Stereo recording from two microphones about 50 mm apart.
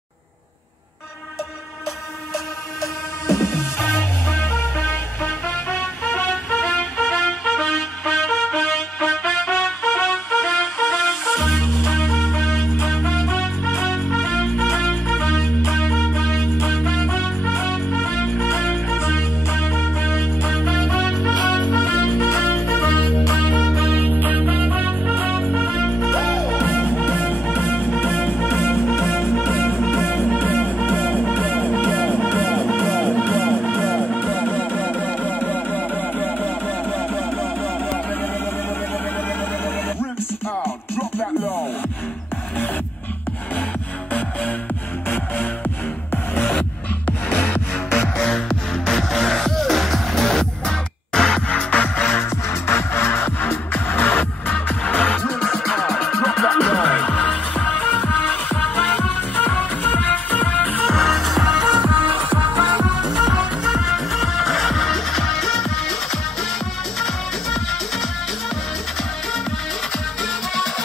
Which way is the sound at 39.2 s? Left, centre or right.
Left.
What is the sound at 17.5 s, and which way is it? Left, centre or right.
Music, left.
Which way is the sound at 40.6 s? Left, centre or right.
Left.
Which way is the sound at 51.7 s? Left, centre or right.
Left.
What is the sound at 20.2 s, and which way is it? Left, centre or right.
Music, left.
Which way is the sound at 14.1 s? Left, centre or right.
Centre.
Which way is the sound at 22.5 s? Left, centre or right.
Left.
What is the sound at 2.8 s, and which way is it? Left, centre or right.
Music, left.